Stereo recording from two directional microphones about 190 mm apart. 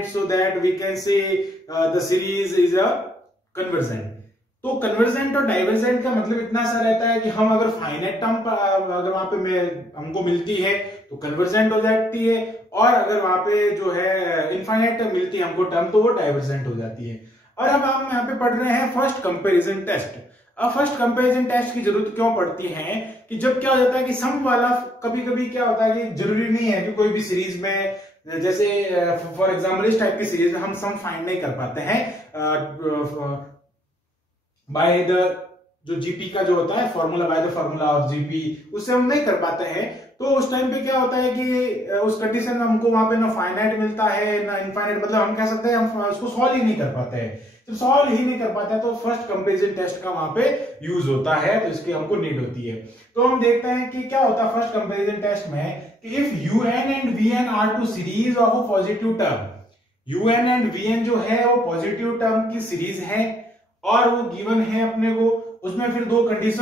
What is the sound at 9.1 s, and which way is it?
A man's voice, 20° left (ahead or behind).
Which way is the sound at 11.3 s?
15° left (ahead or behind).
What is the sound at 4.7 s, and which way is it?
A man's voice, 10° left (ahead or behind).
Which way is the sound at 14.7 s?
20° left (ahead or behind).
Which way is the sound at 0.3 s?
20° left (ahead or behind).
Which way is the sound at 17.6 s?
10° left (ahead or behind).